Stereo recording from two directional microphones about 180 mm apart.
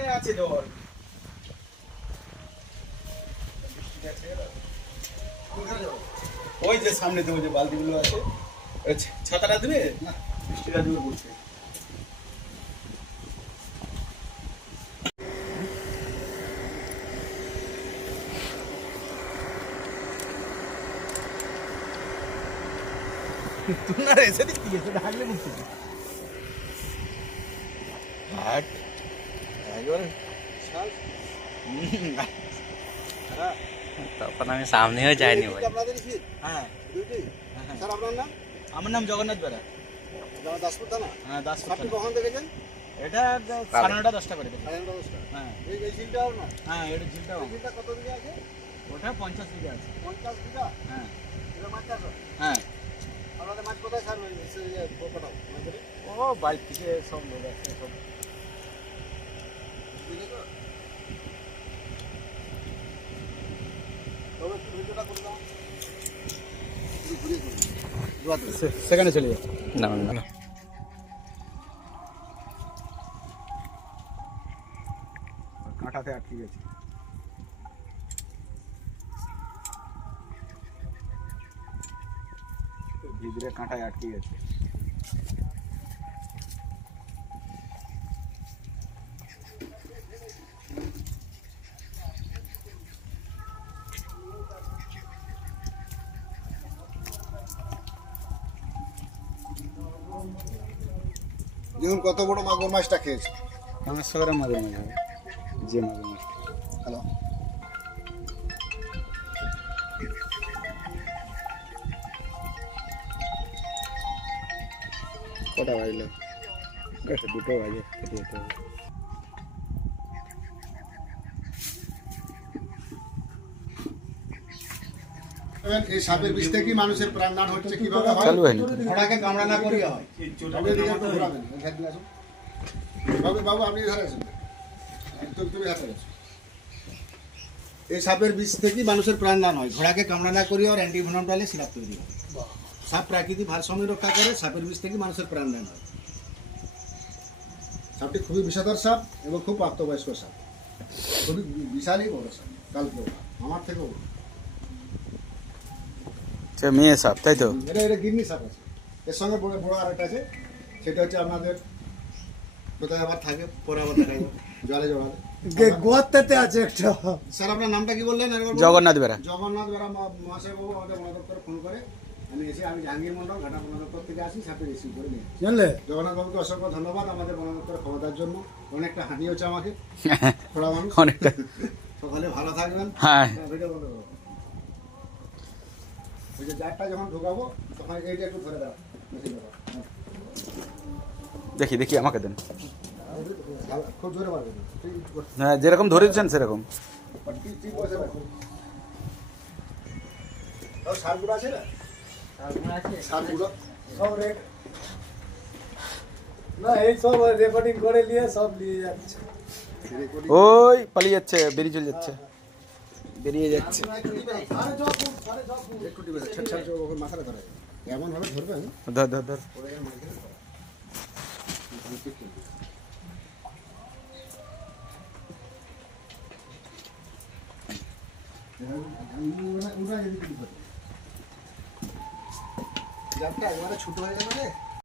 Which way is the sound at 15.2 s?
40° left (ahead or behind).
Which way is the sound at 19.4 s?
5° right (ahead or behind).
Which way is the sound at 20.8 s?
10° right (ahead or behind).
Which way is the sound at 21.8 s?
Centre (ahead or behind).